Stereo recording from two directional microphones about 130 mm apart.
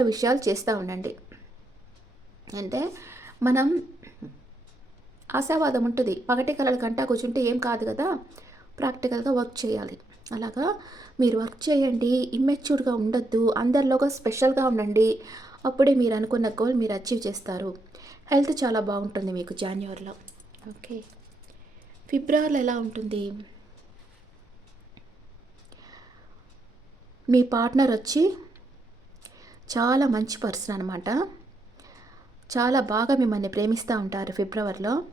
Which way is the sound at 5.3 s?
20° right (ahead or behind).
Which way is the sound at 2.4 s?
25° right (ahead or behind).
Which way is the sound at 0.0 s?
30° right (ahead or behind).